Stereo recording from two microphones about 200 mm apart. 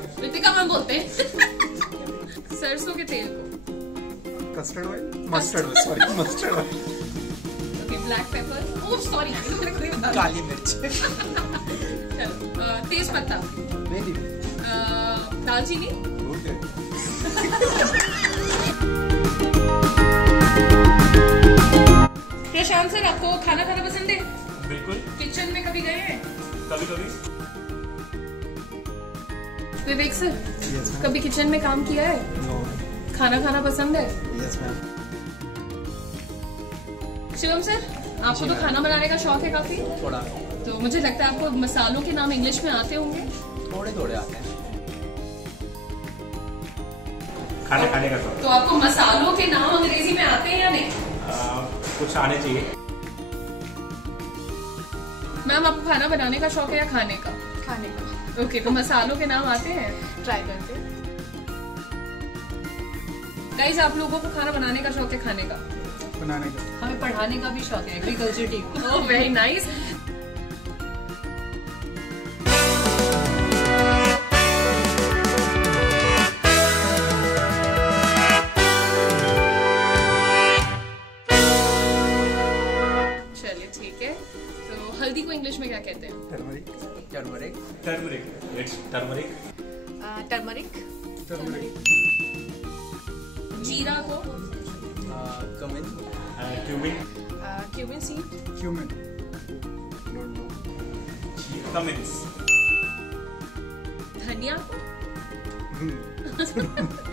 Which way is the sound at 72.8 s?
Centre (ahead or behind).